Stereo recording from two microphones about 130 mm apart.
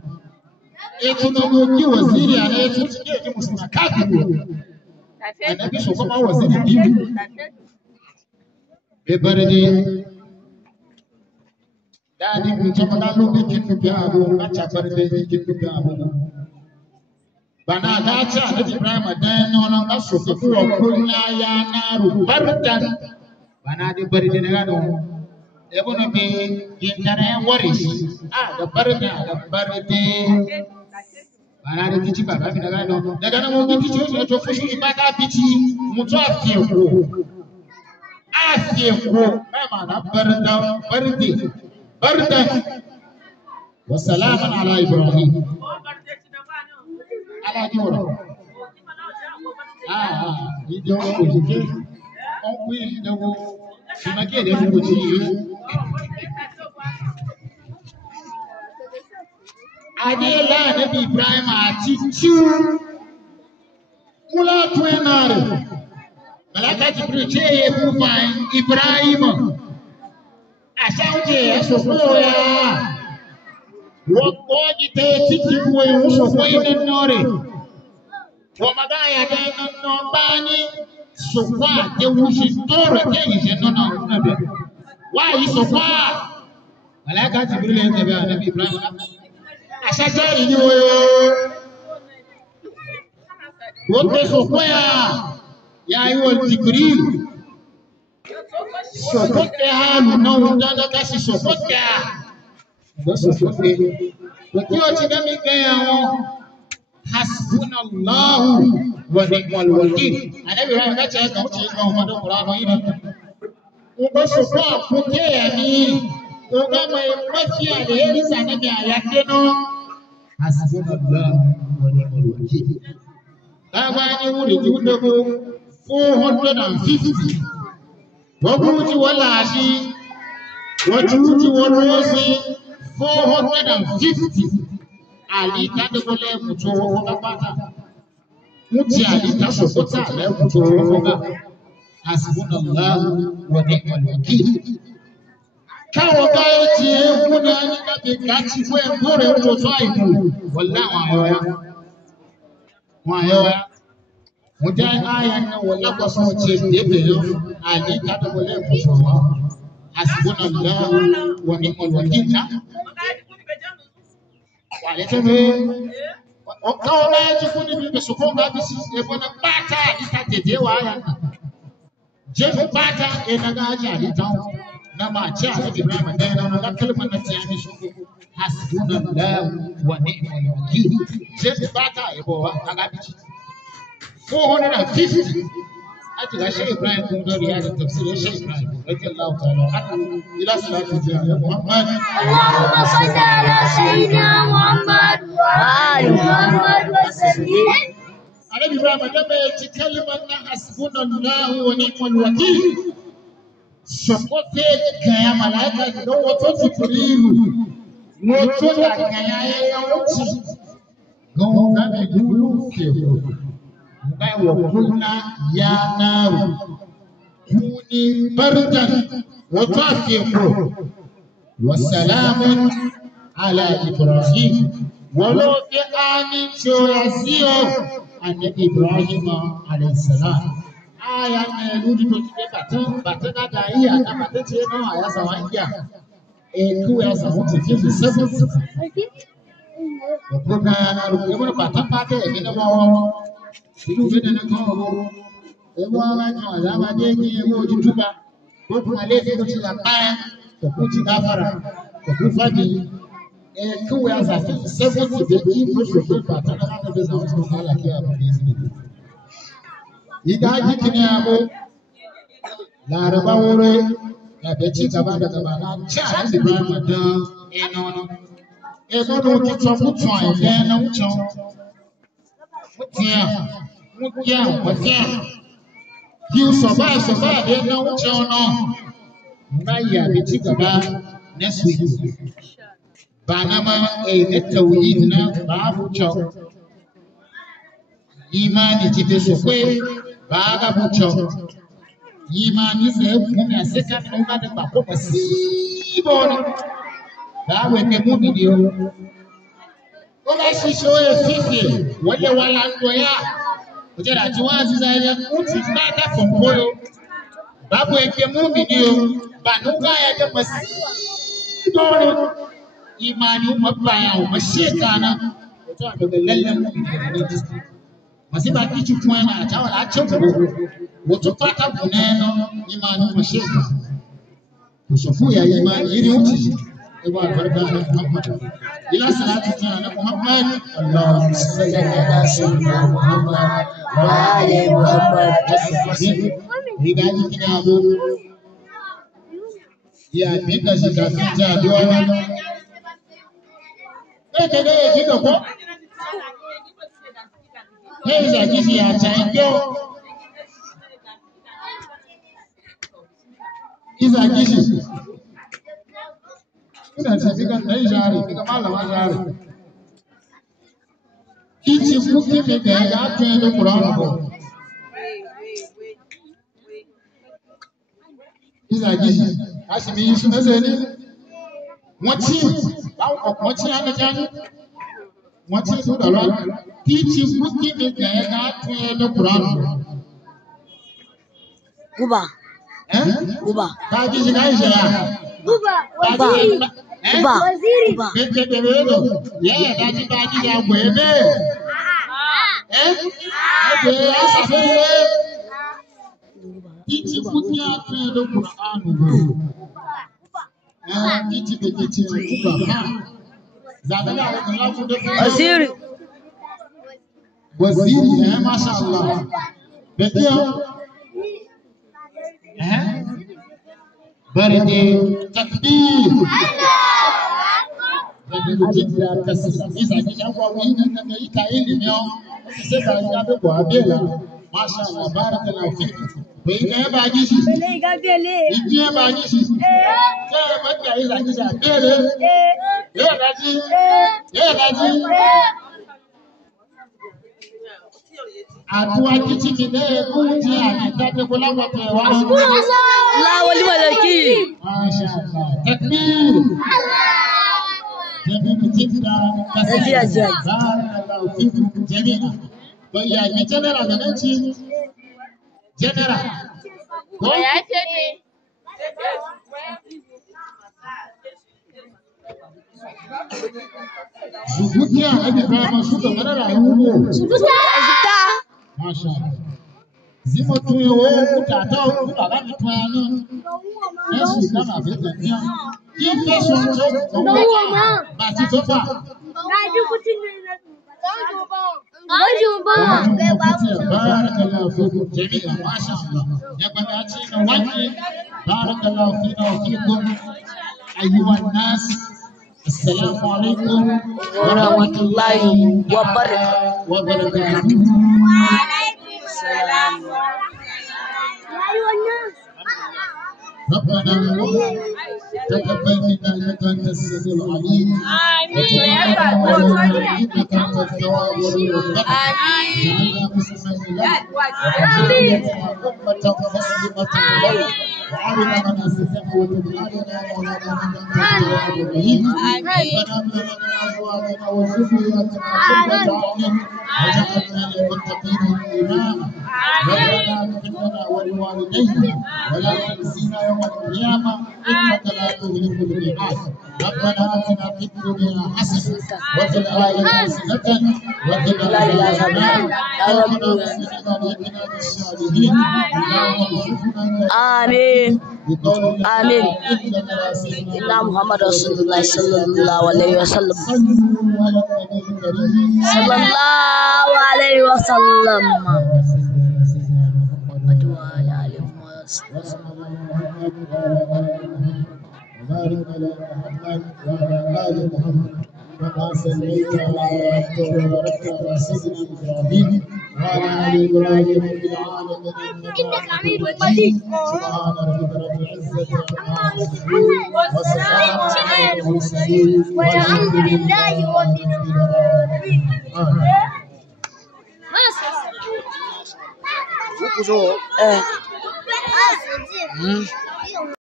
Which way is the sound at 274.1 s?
10° left (ahead or behind).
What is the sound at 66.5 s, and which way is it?
A man's voice, 35° right (ahead or behind).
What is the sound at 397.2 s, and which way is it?
Speech, 5° left (ahead or behind).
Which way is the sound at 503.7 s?
30° right (ahead or behind).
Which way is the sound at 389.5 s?
30° right (ahead or behind).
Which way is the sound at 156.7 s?
30° right (ahead or behind).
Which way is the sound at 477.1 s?
30° right (ahead or behind).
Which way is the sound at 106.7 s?
45° left (ahead or behind).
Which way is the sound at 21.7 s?
40° right (ahead or behind).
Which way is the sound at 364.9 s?
5° right (ahead or behind).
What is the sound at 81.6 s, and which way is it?
A man's voice, 40° right (ahead or behind).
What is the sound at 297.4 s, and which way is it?
Speech, 35° right (ahead or behind).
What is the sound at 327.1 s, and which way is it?
A man's voice, 35° right (ahead or behind).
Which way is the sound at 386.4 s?
35° right (ahead or behind).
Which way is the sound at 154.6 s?
35° right (ahead or behind).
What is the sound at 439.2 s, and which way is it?
Child singing, 15° left (ahead or behind).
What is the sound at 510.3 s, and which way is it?
Speech, 55° right (ahead or behind).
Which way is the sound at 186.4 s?
35° right (ahead or behind).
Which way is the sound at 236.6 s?
30° right (ahead or behind).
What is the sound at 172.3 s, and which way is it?
A man's voice, 35° right (ahead or behind).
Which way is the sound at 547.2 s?
45° left (ahead or behind).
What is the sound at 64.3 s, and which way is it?
A man's voice, 35° right (ahead or behind).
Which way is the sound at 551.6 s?
10° left (ahead or behind).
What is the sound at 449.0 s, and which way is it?
Female singing, 35° right (ahead or behind).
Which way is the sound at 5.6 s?
30° right (ahead or behind).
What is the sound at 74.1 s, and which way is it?
A man's voice, 35° right (ahead or behind).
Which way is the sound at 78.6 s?
40° right (ahead or behind).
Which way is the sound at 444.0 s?
15° left (ahead or behind).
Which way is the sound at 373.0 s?
35° right (ahead or behind).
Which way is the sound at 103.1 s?
Centre (ahead or behind).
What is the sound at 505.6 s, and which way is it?
Child singing, 10° left (ahead or behind).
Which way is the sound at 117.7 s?
35° right (ahead or behind).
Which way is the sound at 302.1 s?
30° right (ahead or behind).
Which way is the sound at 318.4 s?
35° right (ahead or behind).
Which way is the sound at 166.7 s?
30° right (ahead or behind).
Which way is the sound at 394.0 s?
35° right (ahead or behind).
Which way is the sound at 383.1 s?
5° left (ahead or behind).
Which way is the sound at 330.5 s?
5° left (ahead or behind).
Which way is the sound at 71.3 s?
30° right (ahead or behind).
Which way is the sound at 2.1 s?
30° right (ahead or behind).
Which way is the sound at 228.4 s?
30° right (ahead or behind).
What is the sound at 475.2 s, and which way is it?
Speech, centre (ahead or behind).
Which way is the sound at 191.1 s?
35° right (ahead or behind).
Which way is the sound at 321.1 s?
40° right (ahead or behind).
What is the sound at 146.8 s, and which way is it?
Music, 30° right (ahead or behind).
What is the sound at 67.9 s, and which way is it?
A man's voice, 35° right (ahead or behind).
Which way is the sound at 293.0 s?
30° right (ahead or behind).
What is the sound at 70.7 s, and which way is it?
Speech, 30° right (ahead or behind).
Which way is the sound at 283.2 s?
35° right (ahead or behind).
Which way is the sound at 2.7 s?
Centre (ahead or behind).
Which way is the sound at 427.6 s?
50° right (ahead or behind).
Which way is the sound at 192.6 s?
15° right (ahead or behind).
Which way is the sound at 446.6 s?
25° right (ahead or behind).